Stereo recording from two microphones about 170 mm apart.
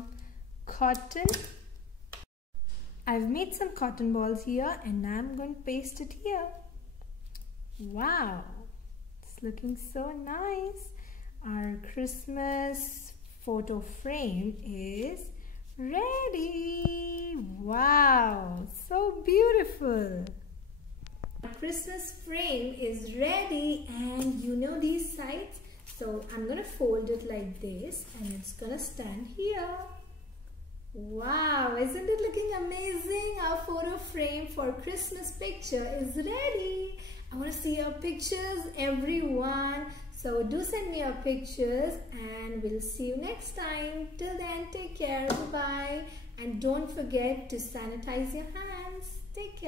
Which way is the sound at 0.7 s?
50° left (ahead or behind).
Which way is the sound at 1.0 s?
50° left (ahead or behind).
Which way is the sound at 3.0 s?
55° left (ahead or behind).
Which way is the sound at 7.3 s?
55° left (ahead or behind).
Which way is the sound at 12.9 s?
50° left (ahead or behind).